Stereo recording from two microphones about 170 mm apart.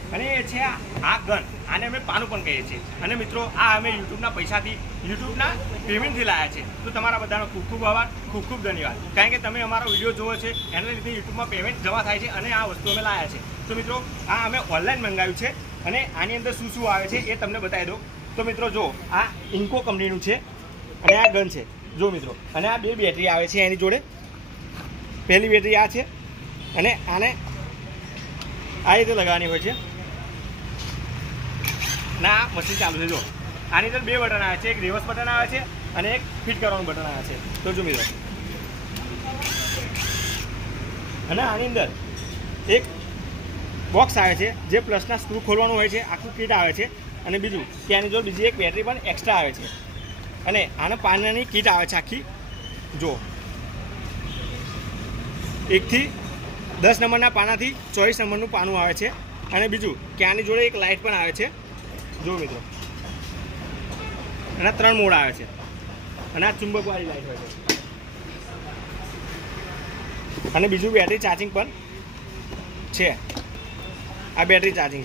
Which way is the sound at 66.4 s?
60° right (ahead or behind).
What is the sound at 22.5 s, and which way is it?
Speech, 30° right (ahead or behind).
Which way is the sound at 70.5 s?
50° right (ahead or behind).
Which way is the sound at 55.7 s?
65° right (ahead or behind).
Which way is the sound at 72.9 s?
55° right (ahead or behind).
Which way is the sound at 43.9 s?
50° right (ahead or behind).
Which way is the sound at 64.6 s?
70° right (ahead or behind).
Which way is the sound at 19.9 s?
40° right (ahead or behind).